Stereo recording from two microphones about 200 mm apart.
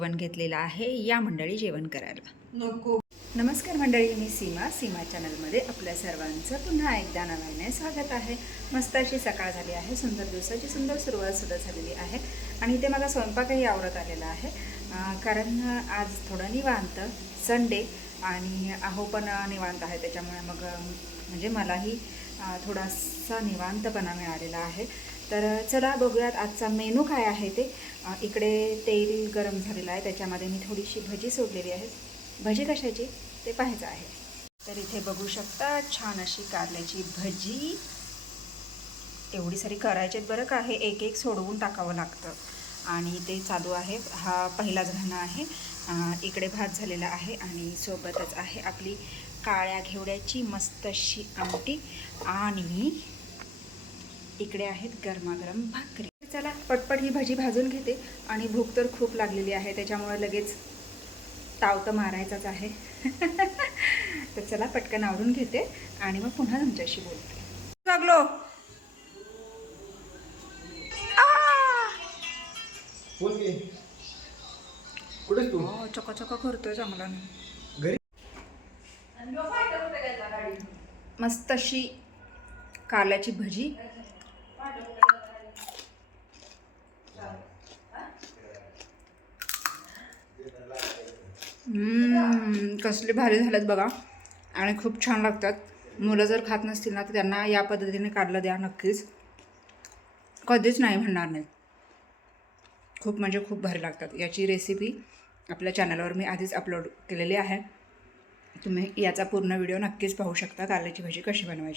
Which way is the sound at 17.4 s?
5° right (ahead or behind).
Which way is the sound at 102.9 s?
5° right (ahead or behind).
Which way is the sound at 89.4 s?
15° right (ahead or behind).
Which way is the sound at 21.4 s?
5° right (ahead or behind).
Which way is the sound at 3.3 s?
5° right (ahead or behind).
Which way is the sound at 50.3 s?
5° right (ahead or behind).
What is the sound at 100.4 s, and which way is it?
Speech, 5° right (ahead or behind).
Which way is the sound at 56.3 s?
Centre (ahead or behind).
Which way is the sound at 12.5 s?
10° right (ahead or behind).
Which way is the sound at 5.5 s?
10° right (ahead or behind).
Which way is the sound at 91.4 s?
5° right (ahead or behind).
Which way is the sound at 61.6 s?
Centre (ahead or behind).